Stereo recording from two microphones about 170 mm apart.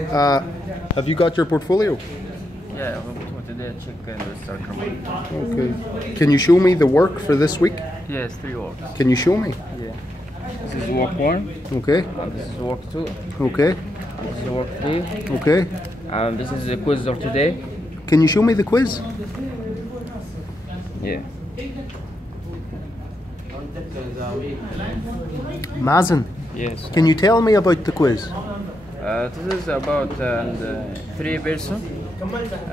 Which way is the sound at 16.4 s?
35° left (ahead or behind).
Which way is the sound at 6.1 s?
20° left (ahead or behind).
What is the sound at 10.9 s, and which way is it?
Speech, 60° left (ahead or behind).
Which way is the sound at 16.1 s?
35° left (ahead or behind).